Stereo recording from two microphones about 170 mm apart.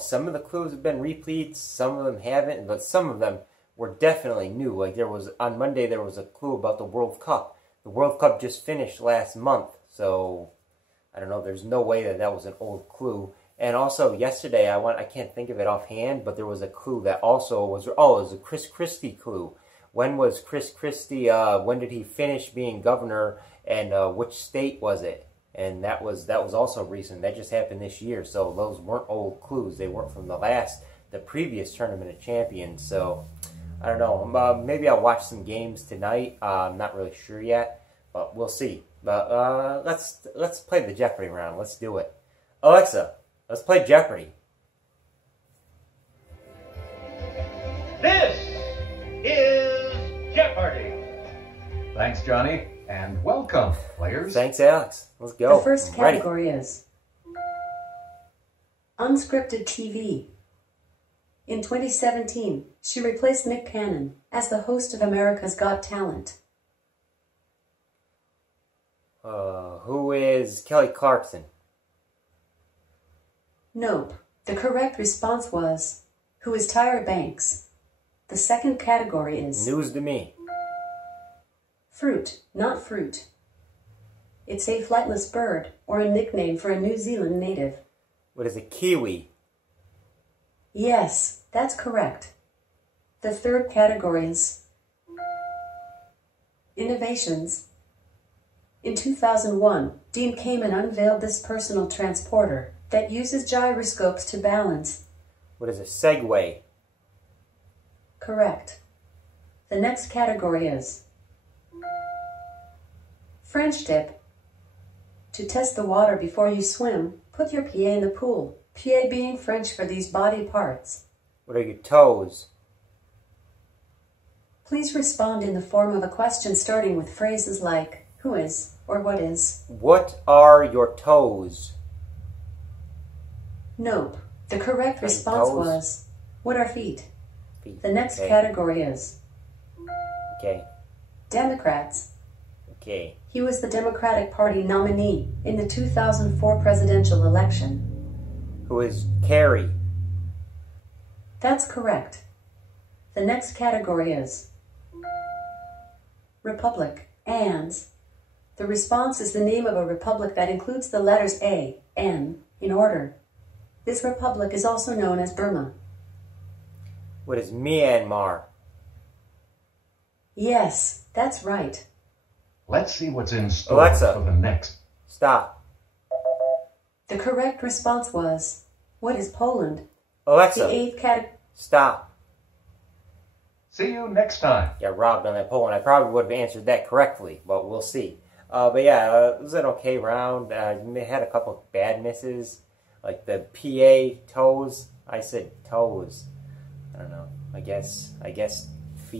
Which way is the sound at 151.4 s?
15° left (ahead or behind).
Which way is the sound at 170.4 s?
15° left (ahead or behind).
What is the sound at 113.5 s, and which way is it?
Speech, 15° left (ahead or behind).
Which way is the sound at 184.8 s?
5° right (ahead or behind).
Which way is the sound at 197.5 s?
10° right (ahead or behind).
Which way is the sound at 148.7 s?
10° right (ahead or behind).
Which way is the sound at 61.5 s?
15° left (ahead or behind).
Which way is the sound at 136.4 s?
15° left (ahead or behind).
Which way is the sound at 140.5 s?
10° right (ahead or behind).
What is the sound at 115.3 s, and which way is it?
Speech, 15° left (ahead or behind).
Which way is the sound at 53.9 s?
10° left (ahead or behind).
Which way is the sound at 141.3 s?
15° left (ahead or behind).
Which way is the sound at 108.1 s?
15° left (ahead or behind).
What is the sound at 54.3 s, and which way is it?
Speech, 10° right (ahead or behind).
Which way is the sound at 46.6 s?
15° left (ahead or behind).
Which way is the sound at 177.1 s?
15° left (ahead or behind).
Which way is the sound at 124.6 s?
15° left (ahead or behind).